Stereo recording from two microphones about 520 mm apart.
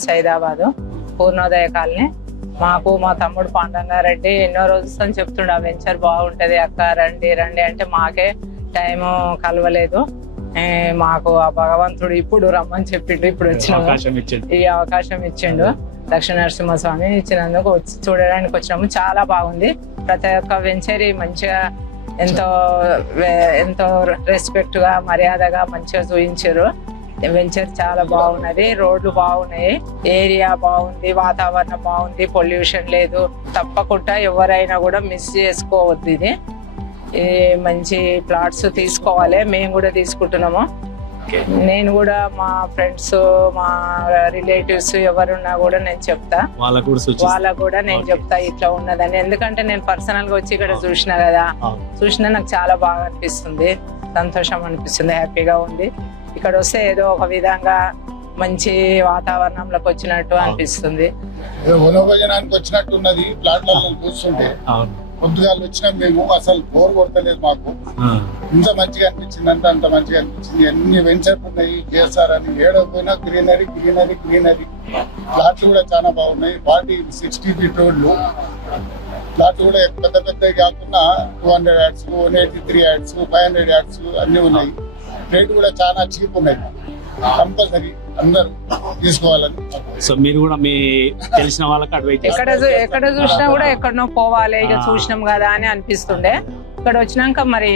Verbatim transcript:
Saidabad Purnodaya colony. మాకు మా తమ్ముడు పాండంగారెడ్డి ఎన్నో రోజులు చెప్తుండే ఆ వెంచర్ బాగుంటది అక్క రండి రండి అంటే మాకే టైము కలవలేదు. మాకు ఆ భగవంతుడు ఇప్పుడు రమ్మని చెప్పిండు, ఇప్పుడు వచ్చినాము, ఈ అవకాశం ఇచ్చిండు. లక్ష్మీ నరసింహస్వామి ఇచ్చినందుకు వచ్చి చూడడానికి వచ్చినాము. చాలా బాగుంది. ప్రతి ఒక్క వెంచర్ మంచిగా ఎంతో ఎంతో రెస్పెక్ట్ గా మర్యాదగా మంచిగా చూపించారు. వెంచర్ చాలా బాగున్నది. రోడ్లు బాగున్నాయి, ఏరియా బాగుంది, వాతావరణం బాగుంది, పొల్యూషన్ లేదు. తప్పకుండా ఎవరైనా కూడా మిస్ చేసుకోవద్దు. ఇది మంచి ప్లాట్స్ తీసుకోవాలి. మేము కూడా తీసుకుంటున్నాము. నేను కూడా మా ఫ్రెండ్స్ మా రిలేటివ్స్ ఎవరున్నా కూడా నేను చెప్తా, వాళ్ళకు కూడా నేను చెప్తా ఇట్లా ఉన్నదని. ఎందుకంటే నేను పర్సనల్ గా వచ్చి ఇక్కడ చూసినా కదా, చూసినా నాకు చాలా బాగా అనిపిస్తుంది, సంతోషం అనిపిస్తుంది, హ్యాపీగా ఉంది. ఇక్కడ వస్తే ఏదో ఒక విధంగా మంచి వాతావరణంలోకి వచ్చినట్టు అనిపిస్తుంది. వనభోజనానికి వచ్చినట్టు ఉన్నది. ప్లాట్లలో చూస్తుంటే పొద్దుగాలు వచ్చినాం మేము, అసలు బోర్ కొడతలేదు మాకు. ఇంత మంచిగా అనిపించింది అంటే అంత మంచిగా అనిపించింది. అన్ని వెంచర్లు ఉన్నాయి, కేఎస్ఆర్ అని ఏడకపోయినా గ్రీనరీ గ్రీనరీ గ్రీనరీ. ప్లాట్లు కూడా చాలా బాగున్నాయి. ఫార్టీ సిక్స్టీ ఫీట్ రోడ్లు. ప్లాట్లు కూడా పెద్ద పెద్ద కాకుండా two hundred ads one eighty three ads five hundred ads అన్ని ఉన్నాయి. రేట్ కూడా చాలా చీప్ ఉన్నాయి. కంపల్సరీ అందరూ తీసుకోవాలని. సో మీరు కూడా మీ తెలిసిన వాళ్ళకి అడ్వైజ్ ఎక్కడ ఎక్కడ చూసినా కూడా ఎక్కడనో పోవాలి, ఇక చూసినాం కదా అని అనిపిస్తుండే. ఇక్కడ వచ్చినాక మరి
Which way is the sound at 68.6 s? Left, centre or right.
Left.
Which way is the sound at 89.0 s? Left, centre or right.
Left.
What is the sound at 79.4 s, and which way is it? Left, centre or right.
Speech, left.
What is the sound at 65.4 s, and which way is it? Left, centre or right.
A man's voice, left.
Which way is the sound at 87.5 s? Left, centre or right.
Left.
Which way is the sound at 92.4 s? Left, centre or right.
Left.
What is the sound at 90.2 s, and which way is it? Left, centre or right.
A man's voice, right.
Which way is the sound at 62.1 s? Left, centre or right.
Left.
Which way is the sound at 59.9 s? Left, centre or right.
Left.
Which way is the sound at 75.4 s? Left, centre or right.
Left.